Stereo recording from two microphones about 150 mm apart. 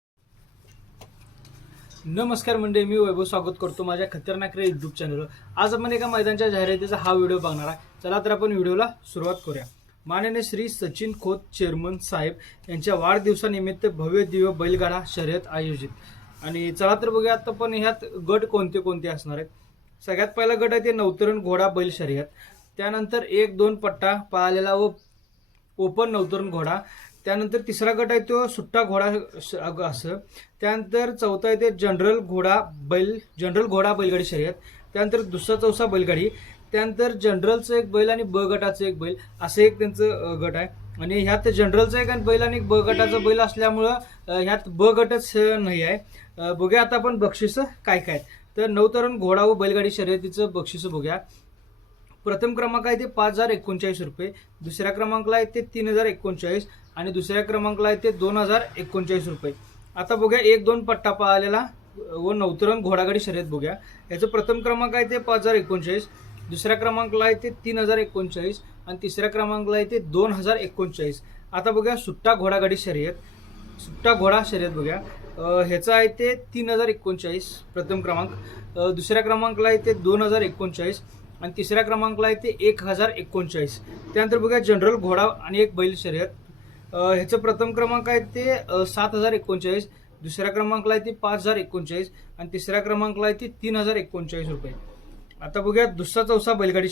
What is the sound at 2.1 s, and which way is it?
A man's voice, 15° left (ahead or behind).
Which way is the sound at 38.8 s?
15° left (ahead or behind).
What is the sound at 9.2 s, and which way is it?
A man's voice, 30° left (ahead or behind).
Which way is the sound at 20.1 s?
20° left (ahead or behind).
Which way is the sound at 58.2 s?
15° left (ahead or behind).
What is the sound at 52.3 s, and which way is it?
A man's voice, 20° left (ahead or behind).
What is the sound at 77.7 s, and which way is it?
A man's voice, 20° left (ahead or behind).